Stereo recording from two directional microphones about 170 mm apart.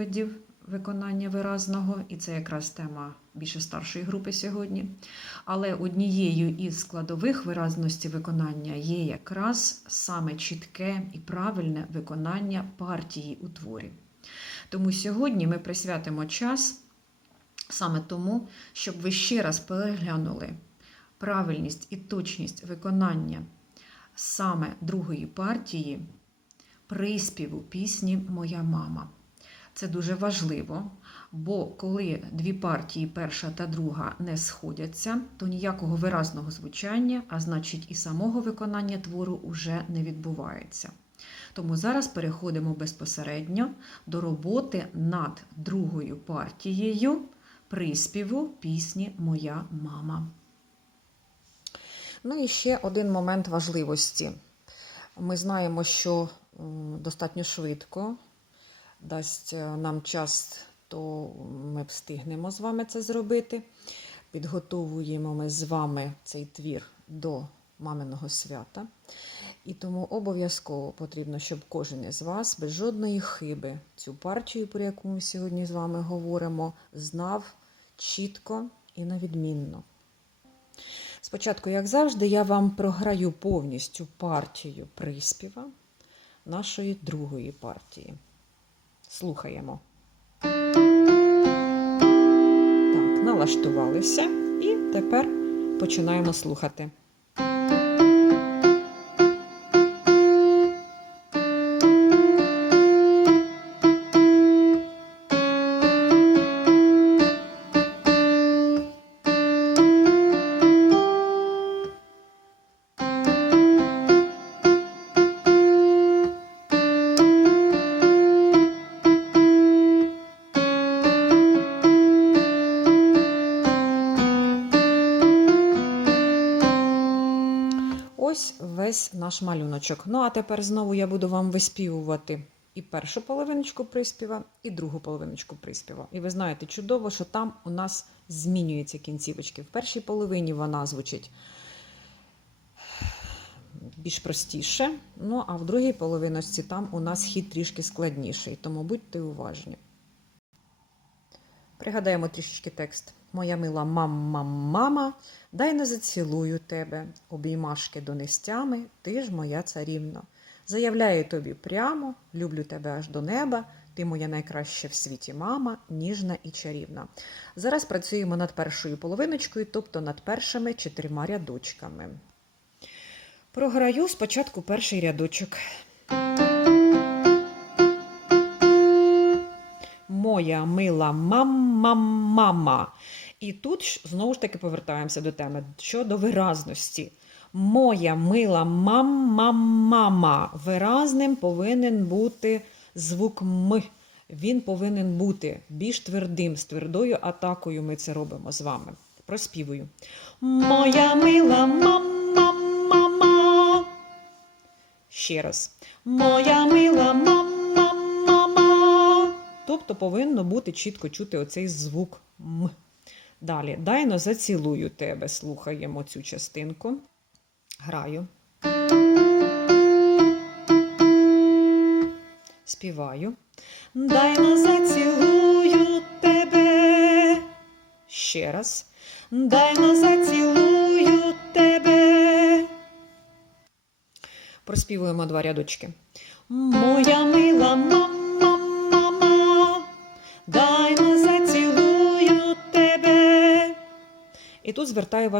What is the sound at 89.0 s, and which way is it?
Rub, 40° left (ahead or behind).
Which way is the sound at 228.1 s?
45° left (ahead or behind).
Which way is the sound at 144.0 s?
35° left (ahead or behind).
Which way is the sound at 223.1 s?
45° left (ahead or behind).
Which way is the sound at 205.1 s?
45° left (ahead or behind).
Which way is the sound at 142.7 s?
35° left (ahead or behind).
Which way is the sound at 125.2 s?
30° right (ahead or behind).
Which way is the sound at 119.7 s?
30° right (ahead or behind).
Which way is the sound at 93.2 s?
35° left (ahead or behind).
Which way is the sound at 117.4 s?
30° right (ahead or behind).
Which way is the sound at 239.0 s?
40° left (ahead or behind).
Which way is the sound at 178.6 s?
30° right (ahead or behind).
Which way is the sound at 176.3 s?
30° right (ahead or behind).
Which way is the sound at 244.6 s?
45° left (ahead or behind).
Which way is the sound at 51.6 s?
30° left (ahead or behind).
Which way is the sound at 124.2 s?
30° right (ahead or behind).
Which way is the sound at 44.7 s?
Centre (ahead or behind).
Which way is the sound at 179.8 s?
40° left (ahead or behind).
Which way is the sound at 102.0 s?
30° right (ahead or behind).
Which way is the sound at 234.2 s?
45° left (ahead or behind).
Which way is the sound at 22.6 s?
Centre (ahead or behind).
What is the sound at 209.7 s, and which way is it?
Speech, 40° left (ahead or behind).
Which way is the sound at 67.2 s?
25° left (ahead or behind).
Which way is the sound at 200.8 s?
45° left (ahead or behind).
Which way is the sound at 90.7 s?
30° right (ahead or behind).